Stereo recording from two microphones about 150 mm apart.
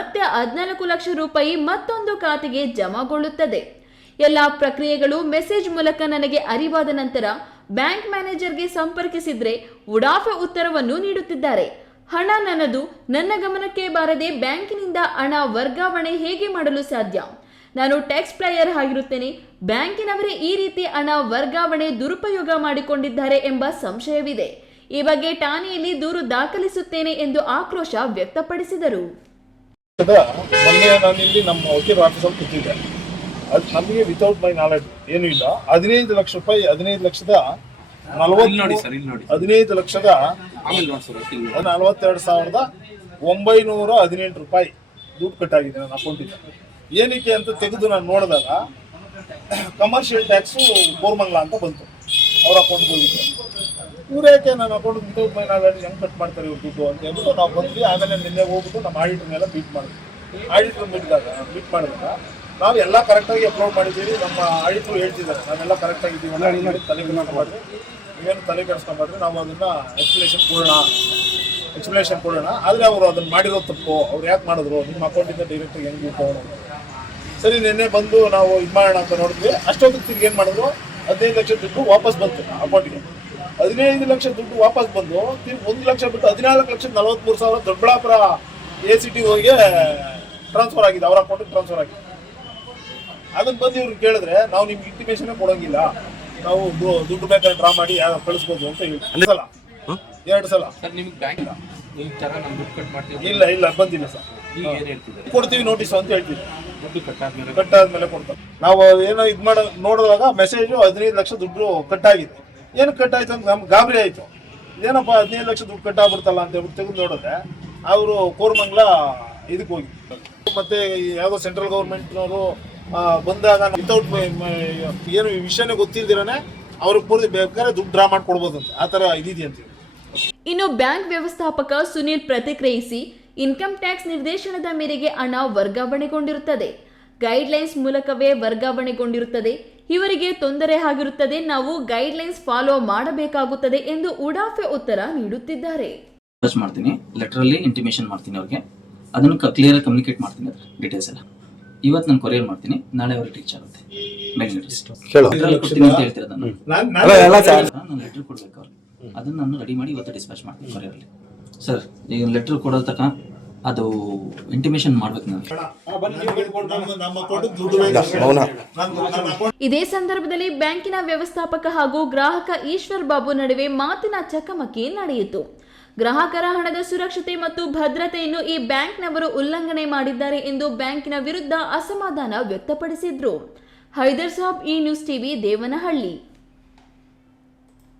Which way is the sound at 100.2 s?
35° right (ahead or behind).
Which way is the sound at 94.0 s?
45° right (ahead or behind).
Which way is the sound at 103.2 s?
35° right (ahead or behind).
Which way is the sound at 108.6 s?
10° right (ahead or behind).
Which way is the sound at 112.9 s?
15° right (ahead or behind).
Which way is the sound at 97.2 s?
40° right (ahead or behind).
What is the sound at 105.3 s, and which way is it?
A man's voice, 35° right (ahead or behind).